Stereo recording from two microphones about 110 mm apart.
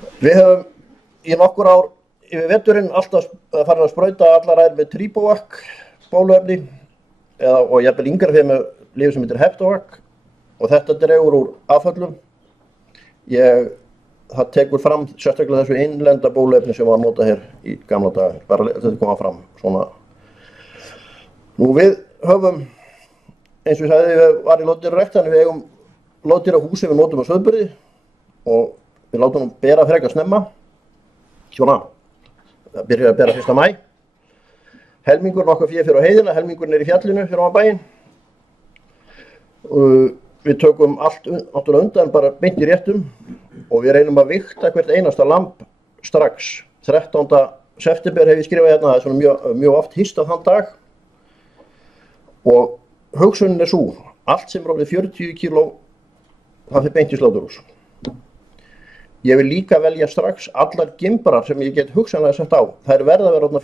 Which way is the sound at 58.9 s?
5° left (ahead or behind).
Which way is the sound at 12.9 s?
Centre (ahead or behind).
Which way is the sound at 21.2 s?
Centre (ahead or behind).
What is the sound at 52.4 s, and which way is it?
Speech, centre (ahead or behind).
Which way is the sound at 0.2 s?
5° right (ahead or behind).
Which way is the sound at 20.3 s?
Centre (ahead or behind).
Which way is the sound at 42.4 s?
10° left (ahead or behind).